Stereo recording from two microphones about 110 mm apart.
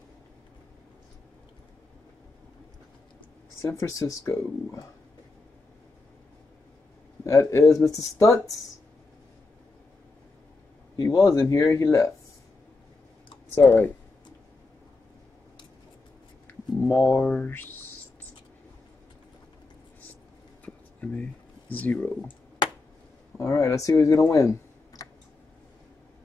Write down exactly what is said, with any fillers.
San Francisco. That is Mister Stutz. He was in here, he left. It's alright. Mars. Zero. Alright, let's see who's gonna win.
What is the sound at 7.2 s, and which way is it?
Speech, 30° left (ahead or behind).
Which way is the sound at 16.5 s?
15° left (ahead or behind).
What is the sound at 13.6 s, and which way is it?
Speech, 15° left (ahead or behind).